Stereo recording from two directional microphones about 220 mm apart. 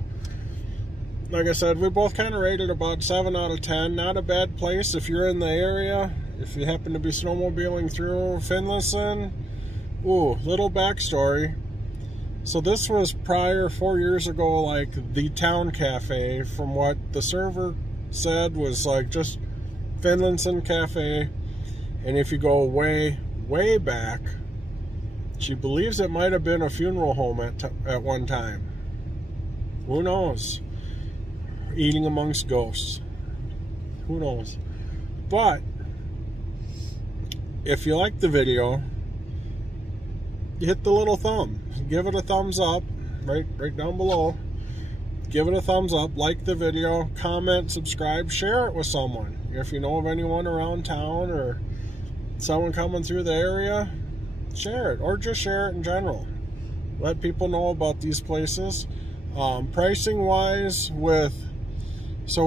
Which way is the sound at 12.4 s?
30° right (ahead or behind).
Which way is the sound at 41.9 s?
30° right (ahead or behind).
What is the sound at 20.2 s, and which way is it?
Speech, 30° right (ahead or behind).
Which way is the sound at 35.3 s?
30° right (ahead or behind).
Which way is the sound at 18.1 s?
30° right (ahead or behind).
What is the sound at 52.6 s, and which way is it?
Speech, 30° right (ahead or behind).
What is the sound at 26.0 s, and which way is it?
Speech, 30° right (ahead or behind).